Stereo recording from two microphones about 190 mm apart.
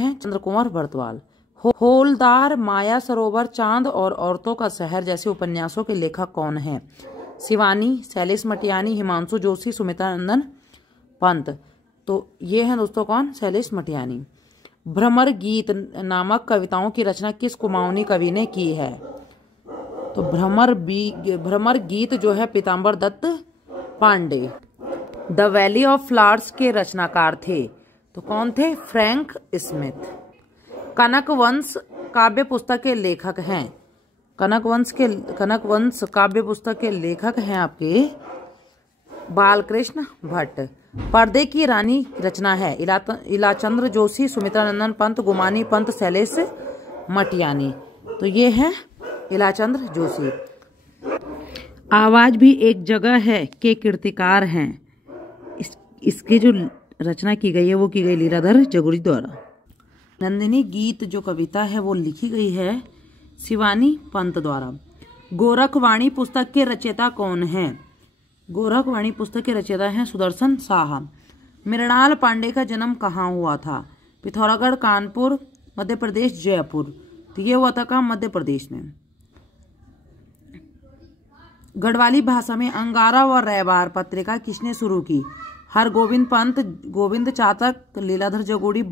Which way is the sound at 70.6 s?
25° left (ahead or behind).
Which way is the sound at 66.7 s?
10° left (ahead or behind).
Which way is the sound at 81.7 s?
15° left (ahead or behind).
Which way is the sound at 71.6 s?
15° left (ahead or behind).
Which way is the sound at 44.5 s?
15° left (ahead or behind).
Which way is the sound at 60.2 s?
20° left (ahead or behind).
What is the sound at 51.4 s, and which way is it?
Speech, centre (ahead or behind).